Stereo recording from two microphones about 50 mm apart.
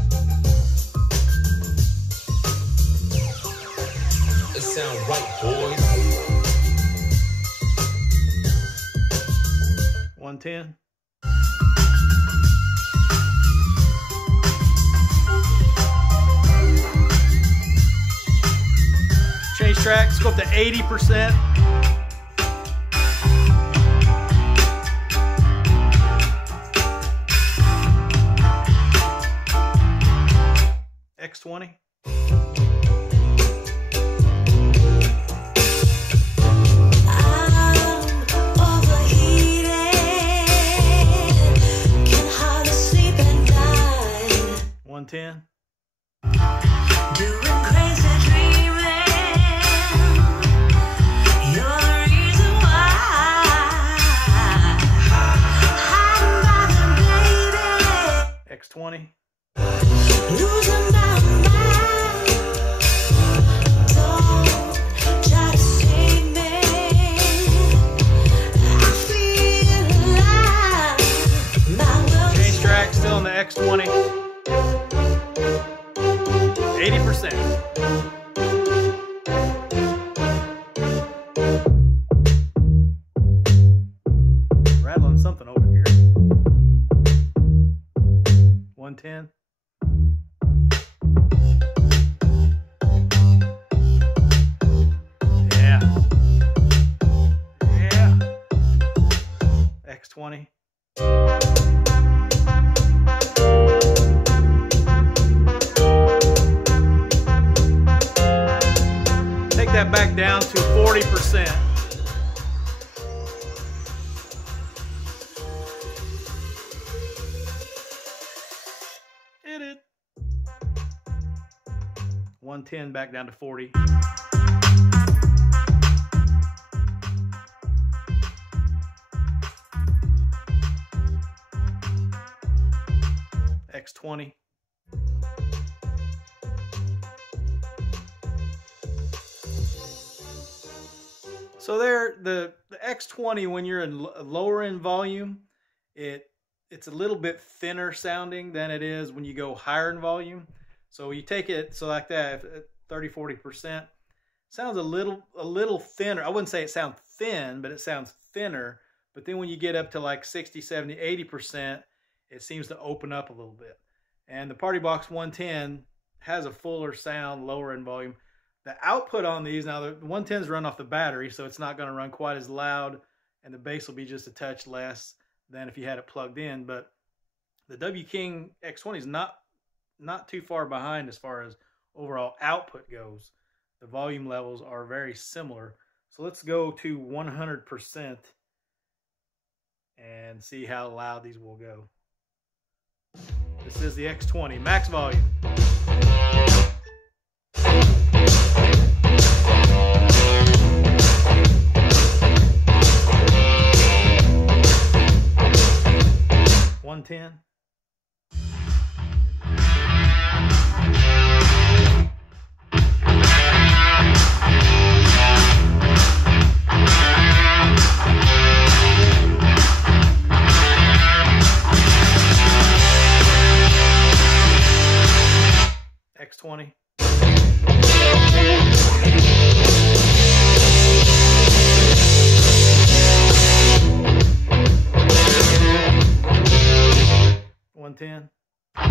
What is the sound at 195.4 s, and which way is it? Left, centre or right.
Music, left.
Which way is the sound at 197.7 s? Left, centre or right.
Centre.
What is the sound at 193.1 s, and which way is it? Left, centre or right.
Speech, centre.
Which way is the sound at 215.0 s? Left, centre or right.
Centre.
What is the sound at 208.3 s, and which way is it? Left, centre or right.
Music, centre.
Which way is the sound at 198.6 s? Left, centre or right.
Left.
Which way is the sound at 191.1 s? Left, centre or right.
Centre.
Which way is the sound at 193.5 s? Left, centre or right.
Left.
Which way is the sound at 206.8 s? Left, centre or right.
Left.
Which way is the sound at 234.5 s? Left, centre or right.
Left.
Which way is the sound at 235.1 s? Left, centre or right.
Centre.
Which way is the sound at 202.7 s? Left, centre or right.
Left.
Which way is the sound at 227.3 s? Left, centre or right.
Left.